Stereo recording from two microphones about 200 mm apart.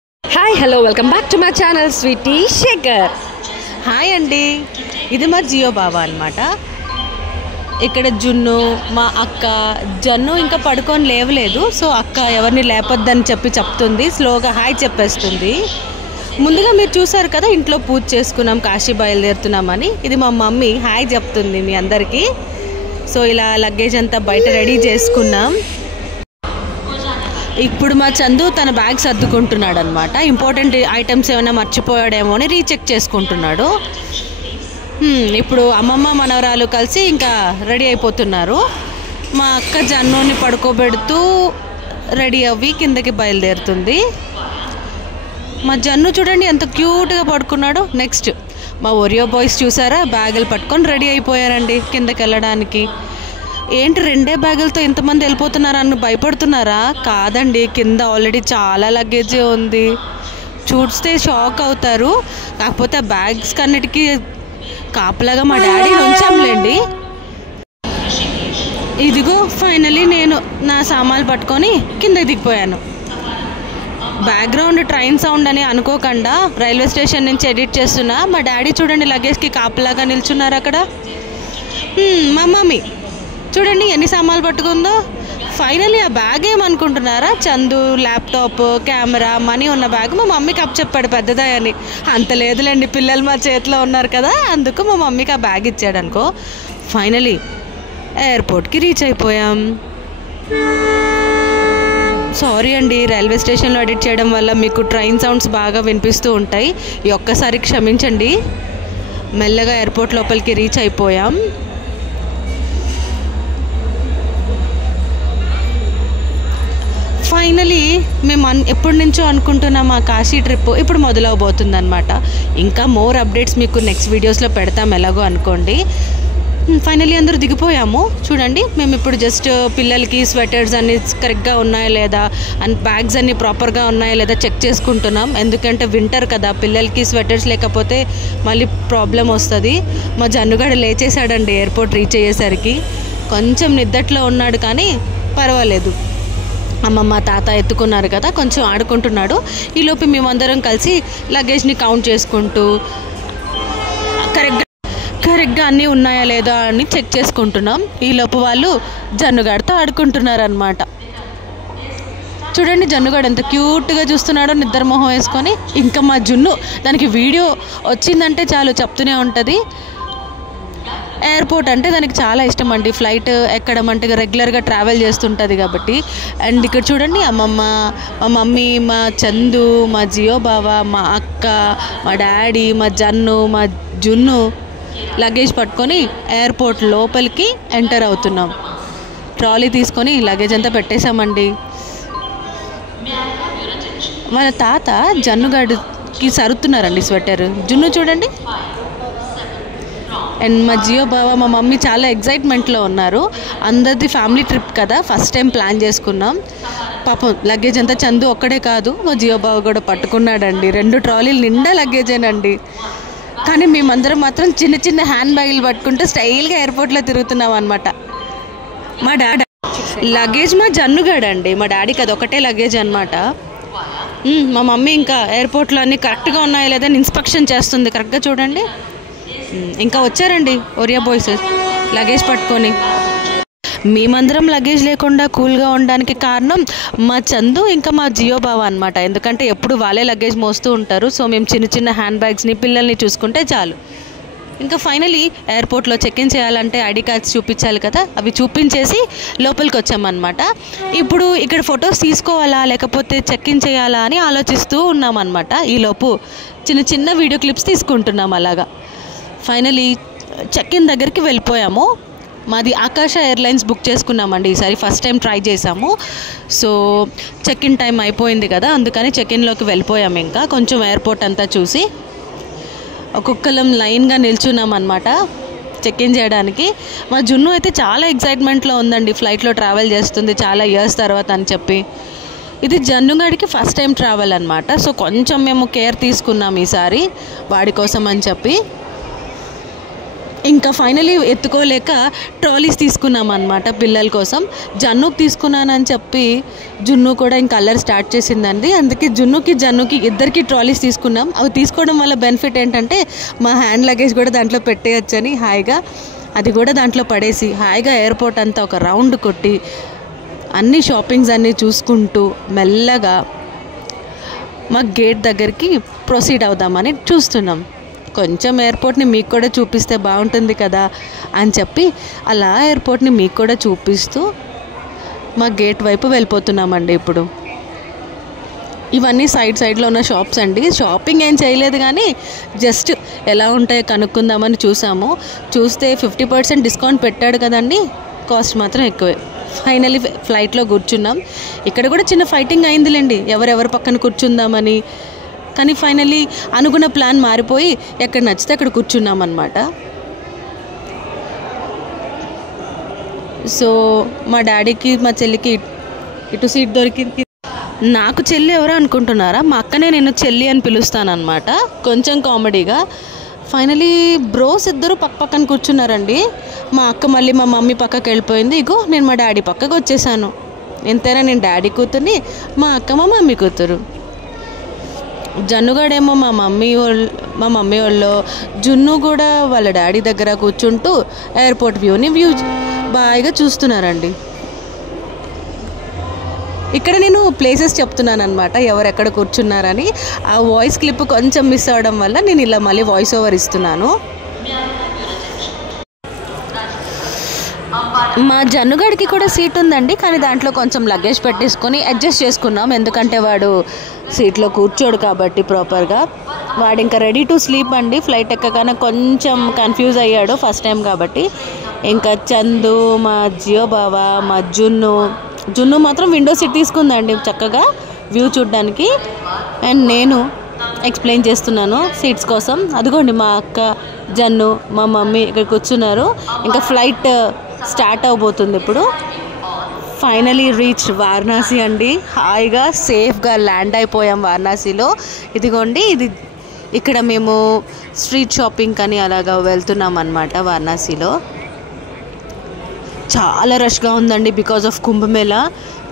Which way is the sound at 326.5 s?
55° left (ahead or behind).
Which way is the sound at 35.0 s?
40° left (ahead or behind).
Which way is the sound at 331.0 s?
65° left (ahead or behind).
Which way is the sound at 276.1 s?
50° left (ahead or behind).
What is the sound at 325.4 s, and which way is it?
A woman's voice, 65° left (ahead or behind).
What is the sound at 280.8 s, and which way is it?
Speech, 45° left (ahead or behind).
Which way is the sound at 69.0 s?
50° left (ahead or behind).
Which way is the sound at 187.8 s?
45° left (ahead or behind).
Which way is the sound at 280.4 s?
60° left (ahead or behind).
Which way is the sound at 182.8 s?
50° left (ahead or behind).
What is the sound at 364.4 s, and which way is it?
Speech, 40° left (ahead or behind).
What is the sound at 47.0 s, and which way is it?
Speech, 50° left (ahead or behind).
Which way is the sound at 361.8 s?
40° left (ahead or behind).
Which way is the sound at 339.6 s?
60° left (ahead or behind).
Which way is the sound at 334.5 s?
40° left (ahead or behind).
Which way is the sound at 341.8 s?
70° left (ahead or behind).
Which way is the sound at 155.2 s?
55° left (ahead or behind).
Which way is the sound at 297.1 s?
40° left (ahead or behind).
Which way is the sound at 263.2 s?
65° left (ahead or behind).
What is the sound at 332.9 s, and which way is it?
A woman's voice, 60° left (ahead or behind).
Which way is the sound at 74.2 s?
55° left (ahead or behind).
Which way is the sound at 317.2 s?
40° left (ahead or behind).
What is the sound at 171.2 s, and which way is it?
A man's voice, 85° left.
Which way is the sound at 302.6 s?
45° left (ahead or behind).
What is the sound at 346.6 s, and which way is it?
Speech, 40° left (ahead or behind).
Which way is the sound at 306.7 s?
65° left (ahead or behind).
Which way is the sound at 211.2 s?
55° left (ahead or behind).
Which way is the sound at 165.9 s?
45° left (ahead or behind).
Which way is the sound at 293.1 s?
75° left (ahead or behind).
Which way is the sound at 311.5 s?
40° left (ahead or behind).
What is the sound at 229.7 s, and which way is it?
A woman's voice, 45° left (ahead or behind).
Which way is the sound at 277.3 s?
70° left (ahead or behind).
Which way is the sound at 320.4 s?
65° left (ahead or behind).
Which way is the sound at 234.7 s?
55° left (ahead or behind).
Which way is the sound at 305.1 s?
50° left (ahead or behind).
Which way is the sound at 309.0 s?
40° left (ahead or behind).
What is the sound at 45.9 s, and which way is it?
Speech, 45° left (ahead or behind).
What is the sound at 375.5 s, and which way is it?
Speech, 60° left (ahead or behind).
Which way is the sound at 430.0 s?
40° left (ahead or behind).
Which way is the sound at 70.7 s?
50° left (ahead or behind).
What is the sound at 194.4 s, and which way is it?
Speech, 45° left (ahead or behind).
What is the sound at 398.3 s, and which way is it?
Speech, 50° left (ahead or behind).